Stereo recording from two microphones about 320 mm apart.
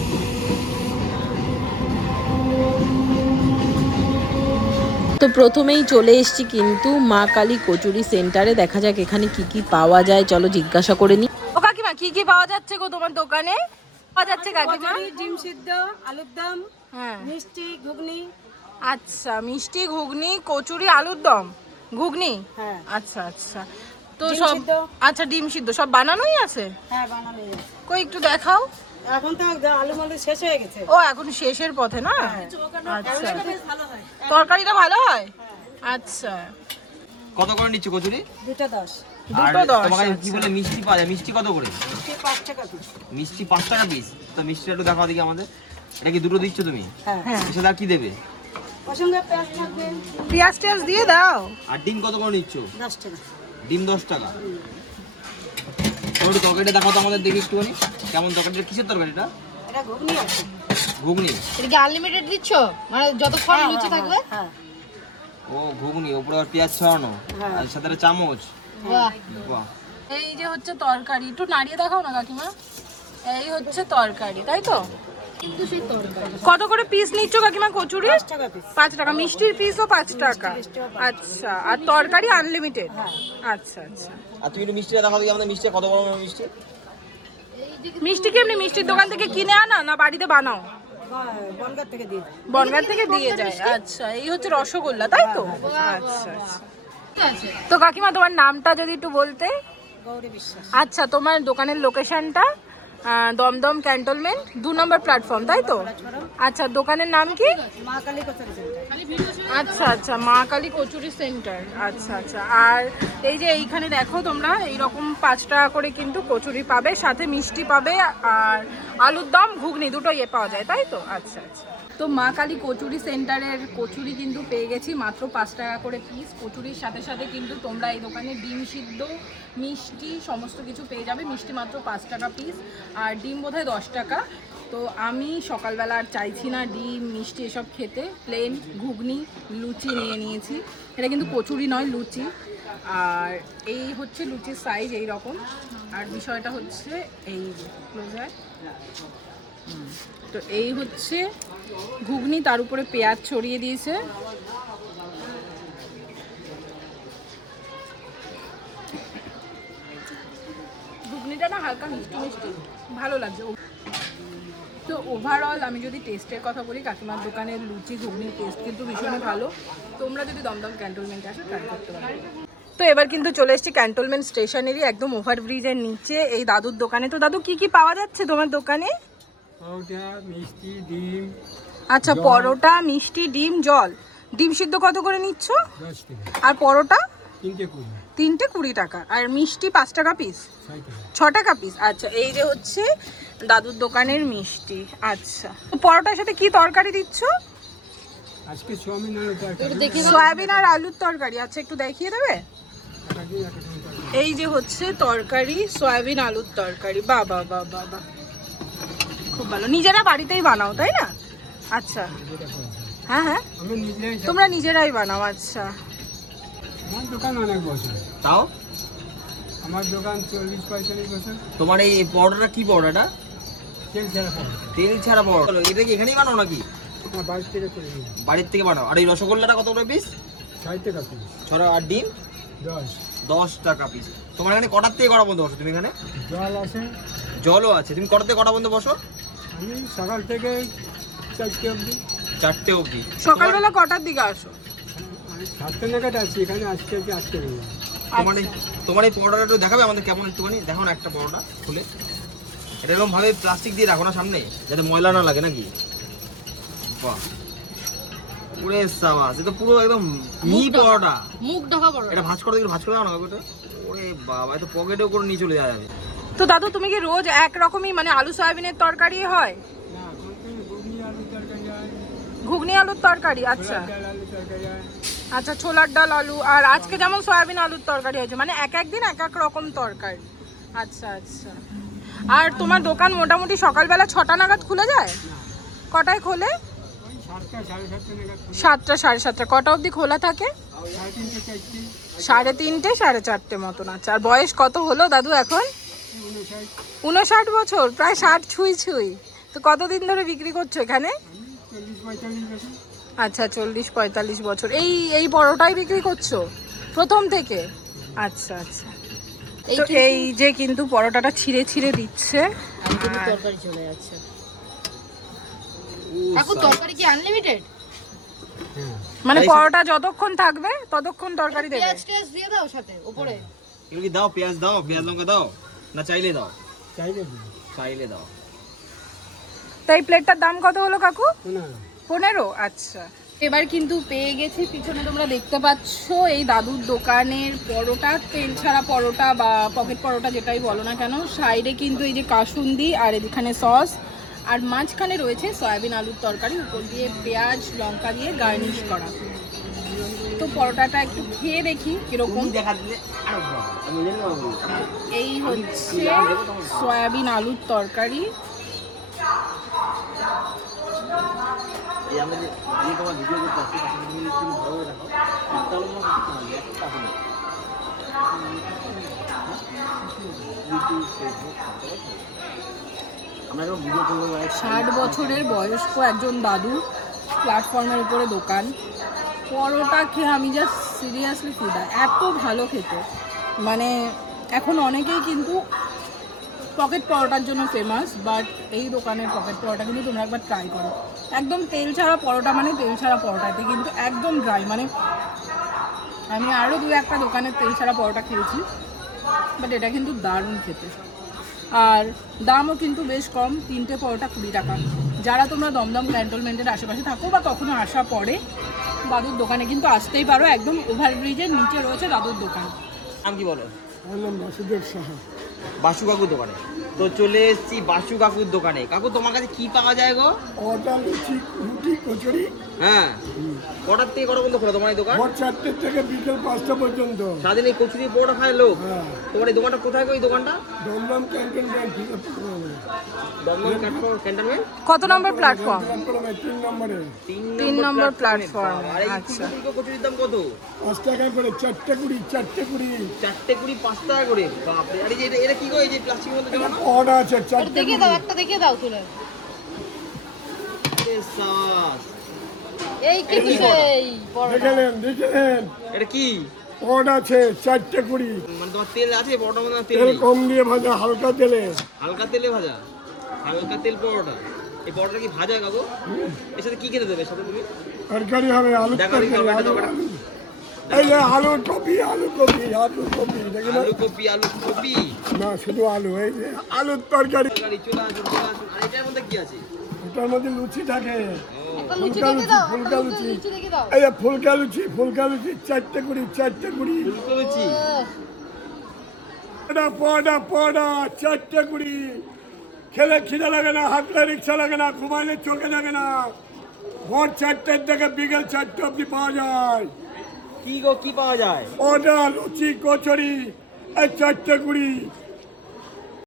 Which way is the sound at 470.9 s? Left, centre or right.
Centre.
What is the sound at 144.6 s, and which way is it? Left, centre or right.
Speech, centre.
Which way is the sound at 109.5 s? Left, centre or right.
Centre.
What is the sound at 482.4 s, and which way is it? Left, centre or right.
A child's voice, centre.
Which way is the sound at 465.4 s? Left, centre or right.
Left.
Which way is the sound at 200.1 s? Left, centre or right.
Centre.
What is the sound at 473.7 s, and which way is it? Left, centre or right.
Speech, left.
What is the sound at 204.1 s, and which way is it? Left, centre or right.
Speech, centre.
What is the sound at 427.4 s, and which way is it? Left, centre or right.
Speech, left.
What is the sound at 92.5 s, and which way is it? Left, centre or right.
A woman's voice, centre.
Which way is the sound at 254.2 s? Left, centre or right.
Right.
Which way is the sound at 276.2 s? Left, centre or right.
Centre.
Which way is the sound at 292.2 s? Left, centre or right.
Centre.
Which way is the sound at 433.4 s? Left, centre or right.
Left.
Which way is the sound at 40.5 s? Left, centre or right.
Left.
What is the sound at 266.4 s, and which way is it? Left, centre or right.
Speech, centre.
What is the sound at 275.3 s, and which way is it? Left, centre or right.
Speech, centre.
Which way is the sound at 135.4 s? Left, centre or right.
Centre.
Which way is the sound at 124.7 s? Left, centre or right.
Centre.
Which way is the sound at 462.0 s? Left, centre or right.
Left.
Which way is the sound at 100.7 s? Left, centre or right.
Centre.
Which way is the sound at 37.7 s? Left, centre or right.
Left.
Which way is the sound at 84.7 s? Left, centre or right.
Centre.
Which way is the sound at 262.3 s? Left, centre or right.
Right.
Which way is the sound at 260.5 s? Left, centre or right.
Centre.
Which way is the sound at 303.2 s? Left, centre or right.
Centre.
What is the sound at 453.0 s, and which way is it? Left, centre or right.
Speech, left.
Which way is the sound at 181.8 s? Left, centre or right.
Centre.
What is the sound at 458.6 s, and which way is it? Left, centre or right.
Speech, left.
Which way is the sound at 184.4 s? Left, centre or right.
Centre.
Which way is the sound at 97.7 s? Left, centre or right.
Centre.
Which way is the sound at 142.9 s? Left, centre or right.
Centre.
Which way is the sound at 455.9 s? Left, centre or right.
Left.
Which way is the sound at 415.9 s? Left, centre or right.
Left.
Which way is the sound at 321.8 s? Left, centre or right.
Centre.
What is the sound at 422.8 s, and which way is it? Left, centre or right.
Speech, left.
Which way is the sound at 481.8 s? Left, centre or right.
Left.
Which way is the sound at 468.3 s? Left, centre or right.
Centre.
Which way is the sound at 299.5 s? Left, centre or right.
Centre.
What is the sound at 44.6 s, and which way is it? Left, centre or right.
Speech, left.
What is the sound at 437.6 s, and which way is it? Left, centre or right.
Livestock, centre.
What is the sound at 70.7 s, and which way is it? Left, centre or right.
A man's voice, centre.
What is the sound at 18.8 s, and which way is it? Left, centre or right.
A woman's voice, centre.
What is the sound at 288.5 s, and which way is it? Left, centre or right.
Speech, centre.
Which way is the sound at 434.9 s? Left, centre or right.
Centre.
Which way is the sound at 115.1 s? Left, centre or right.
Centre.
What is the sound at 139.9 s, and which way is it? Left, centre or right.
Speech, centre.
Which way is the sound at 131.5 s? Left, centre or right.
Centre.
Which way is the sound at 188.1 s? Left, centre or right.
Centre.